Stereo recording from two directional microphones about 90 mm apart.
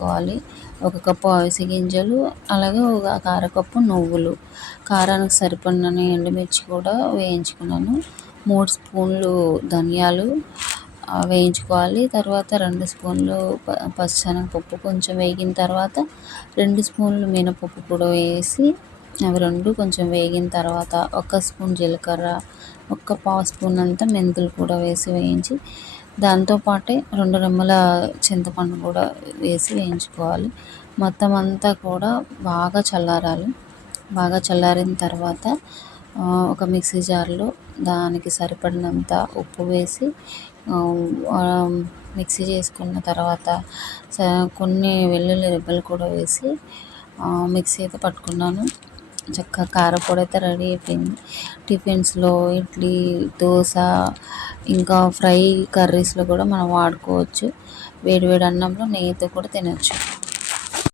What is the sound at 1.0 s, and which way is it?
Speech, 35° left (ahead or behind).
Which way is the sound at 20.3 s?
30° left (ahead or behind).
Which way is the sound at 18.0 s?
35° left (ahead or behind).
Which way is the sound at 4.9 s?
35° left (ahead or behind).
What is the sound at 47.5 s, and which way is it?
Speech, 35° left (ahead or behind).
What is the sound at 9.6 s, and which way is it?
Speech, 35° left (ahead or behind).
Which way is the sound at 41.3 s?
35° left (ahead or behind).